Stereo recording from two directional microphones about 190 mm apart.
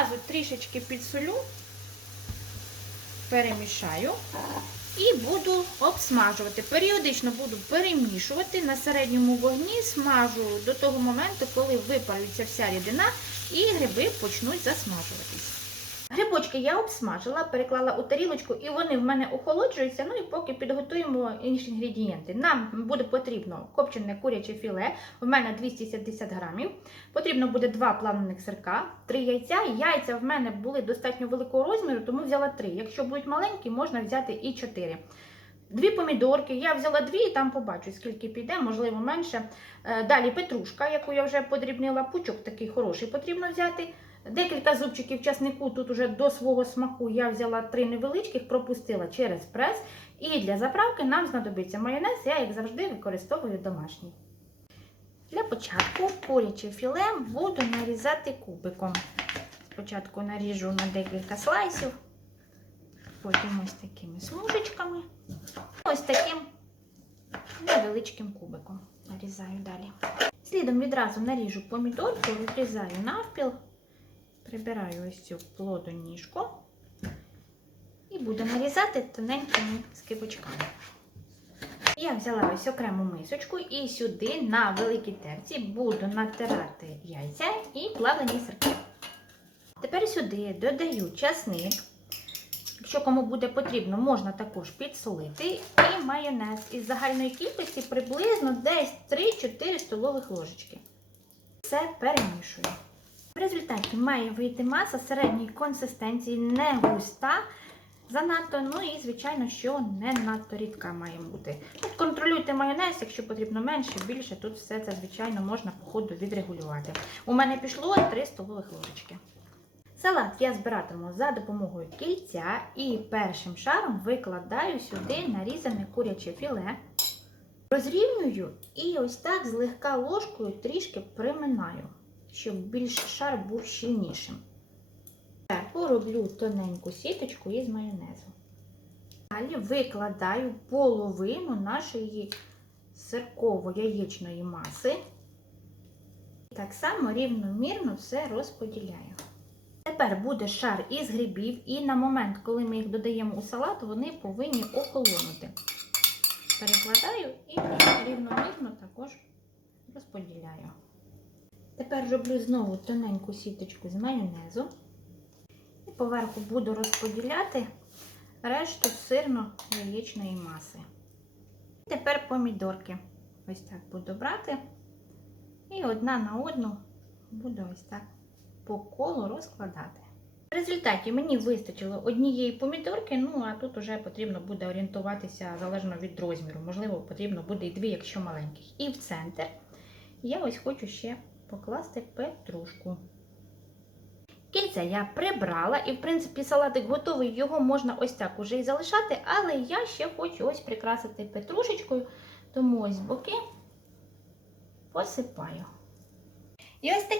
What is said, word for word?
Трішечки підсолю, перемішаю і буду обсмажувати. Періодично буду перемішувати на середньому вогні, смажу до того моменту, коли випарюється вся рідина і гриби почнуть засмажуватись. Грибочки я обсмажила, переклала у тарілочку і вони в мене охолоджуються, ну і поки підготуємо інші інгредієнти. Нам буде потрібно копчене куряче філе, в мене двісті сімдесят грамів, потрібно буде два плавлених сирка, три яйця. Яйця в мене були достатньо великого розміру, тому взяла три. Якщо будуть маленькі, можна взяти і чотири. Дві помідорки, я взяла дві, і там побачу, скільки піде, можливо менше. Далі петрушка, яку я вже подрібнила, пучок такий хороший потрібно взяти. Декілька зубчиків часнику, тут уже до свого смаку я взяла три невеличких, пропустила через прес. І для заправки нам знадобиться майонез, я, як завжди, використовую домашній. Для початку куряче філе буду нарізати кубиком. Спочатку наріжу на декілька слайсів, потім ось такими смужечками. Ось таким невеличким кубиком нарізаю далі. Слідом відразу наріжу помідорку, відрізаю навпіл. Прибираю ось цю плодоніжку і буду нарізати тоненькими скибочками. Я взяла ось окрему мисочку і сюди на великій терці буду натирати яйця і плавлені сирки. Тепер сюди додаю часник. Якщо кому буде потрібно, можна також підсолити. І майонез із загальної кількості приблизно десь три-чотири столових ложечки. Все перемішую. В результаті має вийти маса середньої консистенції, не густа занадто, ну і, звичайно, що не надто рідка має бути. Тут контролюйте майонез, якщо потрібно менше, більше, тут все це, звичайно, можна по ходу відрегулювати. У мене пішло три столових ложечки. Салат я збиратиму за допомогою кільця і першим шаром викладаю сюди нарізане куряче філе. Розрівнюю і ось так злегка ложкою трішки приминаю, щоб більш шар був щільнішим. Зверху роблю тоненьку сіточку із майонезу. Далі викладаю половину нашої сирково-яєчної маси. Так само рівномірно все розподіляю. Тепер буде шар із грибів, і на момент, коли ми їх додаємо у салат, вони повинні охолонути. Перекладаю і рівномірно також розподіляю. Тепер роблю знову тоненьку сіточку з майонезу. І поверху буду розподіляти решту сирно-яєчної маси. Тепер помідорки. Ось так буду брати. І одна на одну буду ось так по колу розкладати. В результаті мені вистачило однієї помідорки, ну а тут вже потрібно буде орієнтуватися залежно від розміру. Можливо, потрібно буде і дві, якщо маленьких. І в центр я ось хочу ще покласти петрушку. Кільця я прибрала і, в принципі, салатик готовий, його можна ось так уже і залишати, але я ще хочу ось прикрасити петрушечкою, тому ось боки посипаю. І ось такі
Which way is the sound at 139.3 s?
10° left (ahead or behind).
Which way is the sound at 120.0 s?
10° left (ahead or behind).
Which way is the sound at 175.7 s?
10° left (ahead or behind).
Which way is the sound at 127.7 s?
15° left (ahead or behind).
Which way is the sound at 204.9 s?
15° right (ahead or behind).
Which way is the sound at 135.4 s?
20° left (ahead or behind).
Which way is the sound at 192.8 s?
Centre (ahead or behind).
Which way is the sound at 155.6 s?
15° left (ahead or behind).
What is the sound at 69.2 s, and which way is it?
A woman's voice, centre (ahead or behind).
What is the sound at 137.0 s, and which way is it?
Speech, 25° left (ahead or behind).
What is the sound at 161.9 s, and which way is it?
Speech, 25° left (ahead or behind).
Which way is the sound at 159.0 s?
20° left (ahead or behind).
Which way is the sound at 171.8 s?
5° left (ahead or behind).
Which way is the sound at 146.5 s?
15° left (ahead or behind).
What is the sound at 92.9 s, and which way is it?
A woman's voice, 5° right (ahead or behind).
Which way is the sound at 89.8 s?
5° left (ahead or behind).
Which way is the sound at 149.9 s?
10° left (ahead or behind).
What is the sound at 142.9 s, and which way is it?
Speech, 15° left (ahead or behind).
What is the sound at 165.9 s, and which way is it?
Speech, 10° left (ahead or behind).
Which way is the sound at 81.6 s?
5° left (ahead or behind).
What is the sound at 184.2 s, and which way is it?
A woman's voice, 5° left (ahead or behind).